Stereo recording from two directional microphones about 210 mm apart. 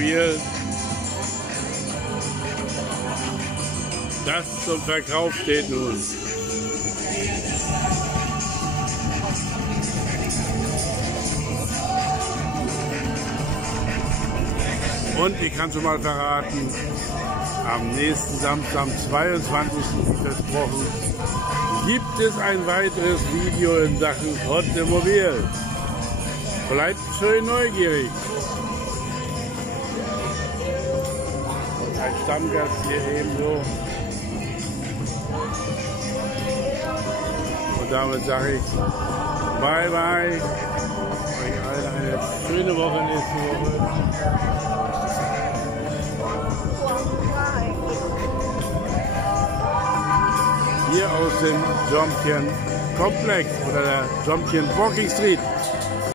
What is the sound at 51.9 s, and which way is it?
Speech, 15° right (ahead or behind).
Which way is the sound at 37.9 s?
20° right (ahead or behind).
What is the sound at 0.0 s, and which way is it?
Music, 5° right (ahead or behind).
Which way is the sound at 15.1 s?
15° right (ahead or behind).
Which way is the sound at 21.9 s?
20° right (ahead or behind).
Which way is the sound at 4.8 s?
5° right (ahead or behind).